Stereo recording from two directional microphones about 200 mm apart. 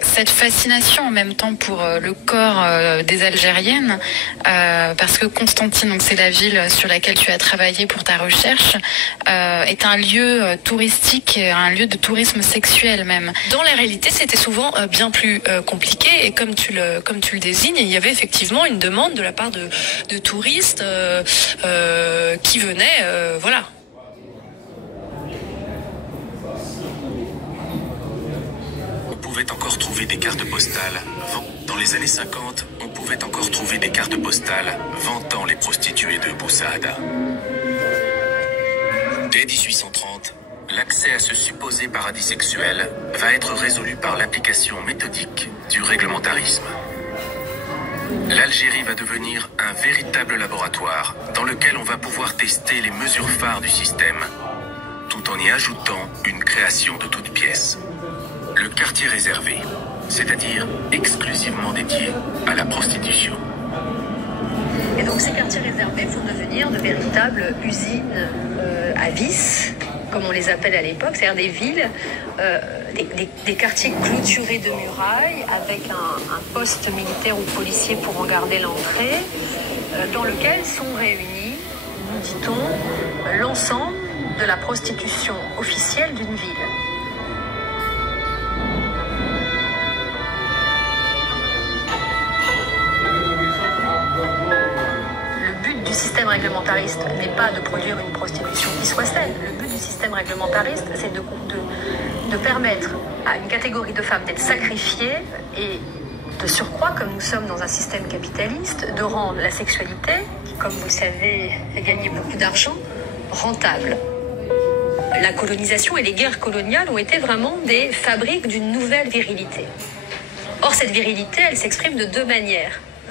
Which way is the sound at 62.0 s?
Centre (ahead or behind).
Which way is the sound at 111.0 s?
25° right (ahead or behind).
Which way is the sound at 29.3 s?
Centre (ahead or behind).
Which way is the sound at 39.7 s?
30° left (ahead or behind).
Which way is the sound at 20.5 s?
65° left (ahead or behind).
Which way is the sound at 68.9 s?
60° left (ahead or behind).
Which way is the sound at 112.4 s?
45° left (ahead or behind).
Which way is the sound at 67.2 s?
60° left (ahead or behind).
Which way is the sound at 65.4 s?
35° left (ahead or behind).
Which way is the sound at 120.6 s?
60° left (ahead or behind).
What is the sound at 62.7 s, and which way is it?
Speech, 25° left (ahead or behind).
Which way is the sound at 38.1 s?
50° left (ahead or behind).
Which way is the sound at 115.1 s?
55° left (ahead or behind).